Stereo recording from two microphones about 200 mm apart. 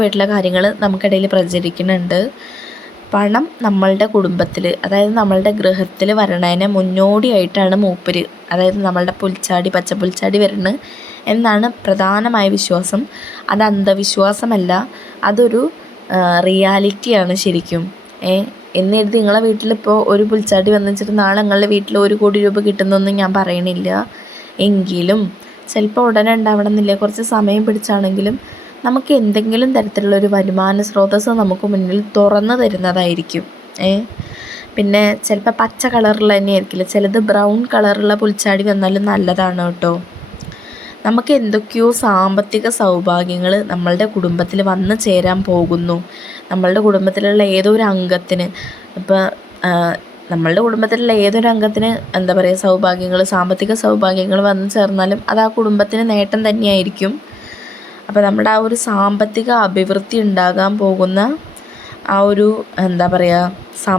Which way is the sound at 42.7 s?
5° left (ahead or behind).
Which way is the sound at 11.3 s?
5° left (ahead or behind).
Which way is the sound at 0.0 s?
Centre (ahead or behind).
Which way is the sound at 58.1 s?
10° left (ahead or behind).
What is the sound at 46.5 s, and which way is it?
Speech, 10° right (ahead or behind).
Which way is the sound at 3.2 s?
Centre (ahead or behind).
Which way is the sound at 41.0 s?
5° left (ahead or behind).